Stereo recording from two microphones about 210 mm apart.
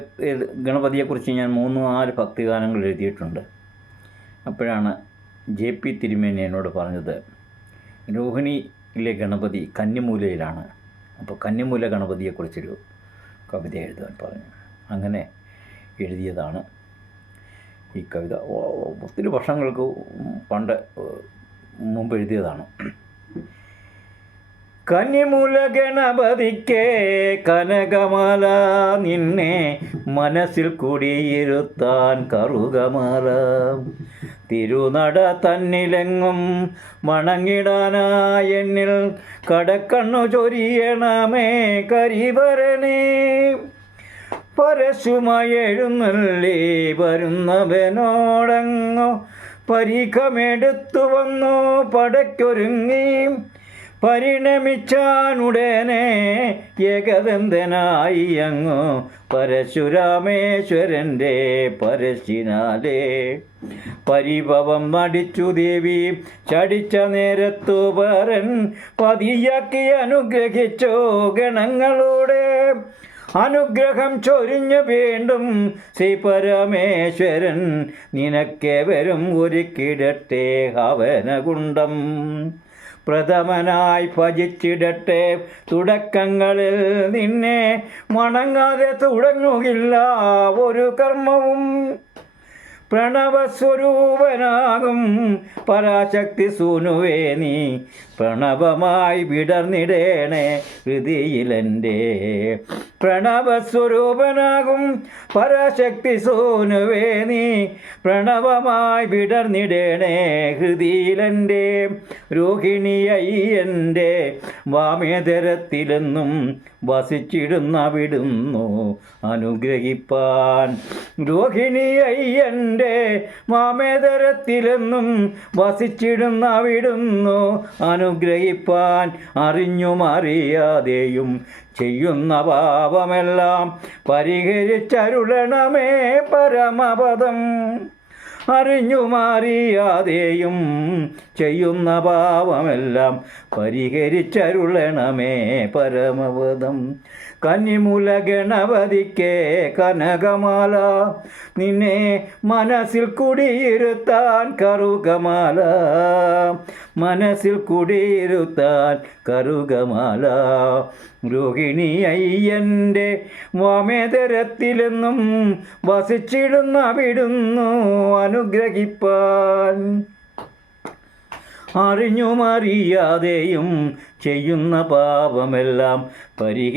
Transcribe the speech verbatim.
ഗണപതിയെക്കുറിച്ച് ഞാൻ മൂന്ന് നാല് ഭക്തിഗാനങ്ങൾ എഴുതിയിട്ടുണ്ട്. അപ്പോഴാണ് ജെ പി തിരുമേനി എന്നോട് പറഞ്ഞത്, രോഹിണിയിലെ ഗണപതി കന്നിമൂലയിലാണ്, അപ്പോൾ കന്നിമൂല ഗണപതിയെക്കുറിച്ചൊരു കവിത എഴുതാൻ പറഞ്ഞു. അങ്ങനെ എഴുതിയതാണ് ഈ കവിത. ഒത്തിരി വർഷങ്ങൾക്ക് പണ്ട് മുമ്പ് എഴുതിയതാണ്. കന്നിമൂല ഗണപതിക്ക് കനകമാല നിന്നെ മനസ്സിൽ കുടിയിരുത്താൻ കറുകമാല, തിരുനട തന്നിലെങ്ങും വണങ്ങിടാനായി എന്നിൽ കടക്കണ്ണു ചൊരിയണമേ കരിവരനേ. പരശുമായി എഴുന്നള്ളി വരുന്നവനോടങ്ങോ പരീക്ഷമെടുത്തു വന്നു പടയ്ക്കൊരുങ്ങി, പരിണമിച്ചാനുടനെ ഏകദന്തനായി അങ്ങു പരശുരാമേശ്വരൻ്റെ പരശിനാലേ. പരിഭവം നടിച്ചു ദേവി ചടിച്ച നേരത്തു പരൻ പതിയാക്കി അനുഗ്രഹിച്ചോ ഗണങ്ങളുടെ, അനുഗ്രഹം ചൊരിഞ്ഞു വീണ്ടും ശ്രീ പരമേശ്വരൻ നിനക്കെവരും ഒരുക്കിടട്ടെ ഹവനകുണ്ഡം. പ്രഥമനായി ഭജിച്ചിടട്ടെ തുടക്കങ്ങളിൽ നിന്നെ മണങ്ങാതെ തുടങ്ങുകില്ല ഒരു കർമ്മവും. പ്രണവസ്വരൂപനാകും പരാശക്തി സൂനുവേ നീ പ്രണവമായി വിടർന്നിടേണേ ഹൃദയിലെൻ്റെ. പ്രണവസ്വരൂപനാകും പരാശക്തി സൂനുവേ നീ പ്രണവമായി വിടർന്നിടേണേ ഹൃദയിലെൻ്റെ. രോഹിണിയയ്യൻ്റെ വാമേതരത്തിലെന്നും വസിച്ചിടുന്ന വിടുന്നു അനുഗ്രഹിപ്പാൻ. രോഹിണിയയ്യൻ്റെ മാമേതരത്തിലെന്നും വസിച്ചിടുന്ന വിടുന്നു അനുഗ്രഹിപ്പാൻ. അറിഞ്ഞും അറിയാതെയും ചെയ്യുന്ന പാപമെല്ലാം പരിഹരിച്ചരുളണമേ പരമപദം. അറിഞ്ഞുമറിയാതെയും ചെയ്യുന്ന പാപമെല്ലാം പരിഹരിച്ചരുളണമേ പരമപദം. കന്നിമൂല ഗണപതിക്ക് കനകമാല നിന്നെ മനസ്സിൽ കുടിയിരുത്താൻ കറുകമാല, മനസ്സിൽ കുടിയിരുത്താൻ കറുകമാല. രോഹിണിയയ്യൻ്റെ വാമേതരത്തിലെന്നും വസിച്ചിടുന്ന വിടുന്നു അനുഗ്രഹിപ്പാൻ. അറിഞ്ഞുമറിയാതെയും ചെയ്യുന്ന പാപമെല്ലാം പരിഹ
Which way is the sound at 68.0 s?
50° right (ahead or behind).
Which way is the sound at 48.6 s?
15° left (ahead or behind).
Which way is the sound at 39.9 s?
Centre (ahead or behind).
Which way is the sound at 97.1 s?
50° right (ahead or behind).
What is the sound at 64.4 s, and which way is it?
Mantra, 5° left (ahead or behind).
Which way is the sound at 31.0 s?
50° right (ahead or behind).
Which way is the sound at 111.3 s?
Centre (ahead or behind).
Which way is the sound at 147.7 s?
5° left (ahead or behind).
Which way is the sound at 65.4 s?
Centre (ahead or behind).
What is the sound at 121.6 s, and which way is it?
Music, 55° right (ahead or behind).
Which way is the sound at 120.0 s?
5° left (ahead or behind).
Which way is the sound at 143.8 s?
50° right (ahead or behind).